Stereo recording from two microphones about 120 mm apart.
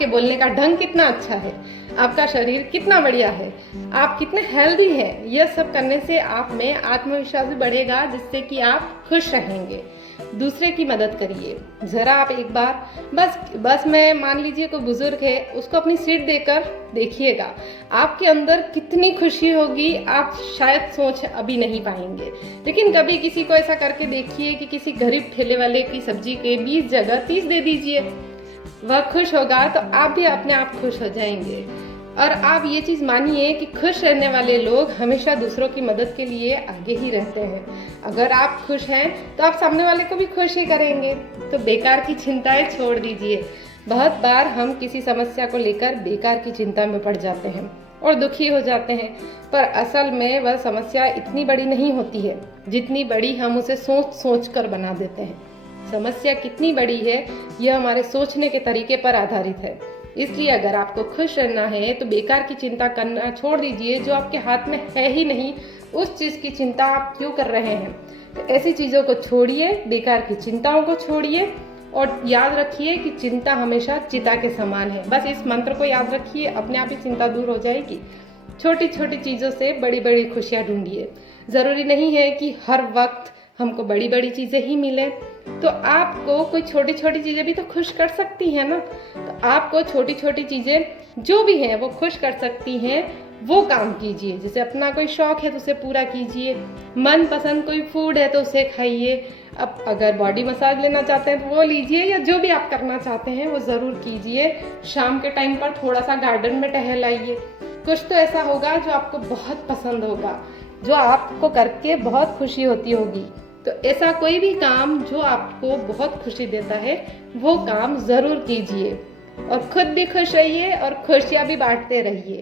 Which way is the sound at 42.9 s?
65° left (ahead or behind).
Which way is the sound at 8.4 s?
40° right (ahead or behind).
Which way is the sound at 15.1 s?
35° right (ahead or behind).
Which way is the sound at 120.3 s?
40° right (ahead or behind).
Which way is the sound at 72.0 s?
45° right (ahead or behind).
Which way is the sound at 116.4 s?
40° right (ahead or behind).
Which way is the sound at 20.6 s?
40° right (ahead or behind).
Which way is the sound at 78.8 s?
40° right (ahead or behind).